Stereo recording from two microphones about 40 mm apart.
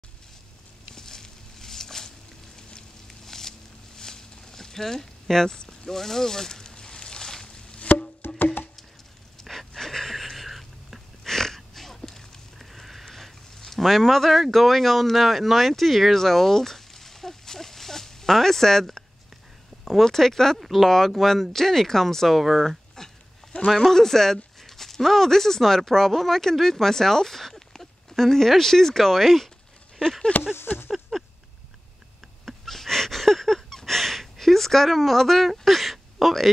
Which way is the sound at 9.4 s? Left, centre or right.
Centre.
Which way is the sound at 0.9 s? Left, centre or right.
Centre.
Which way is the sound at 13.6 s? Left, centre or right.
Centre.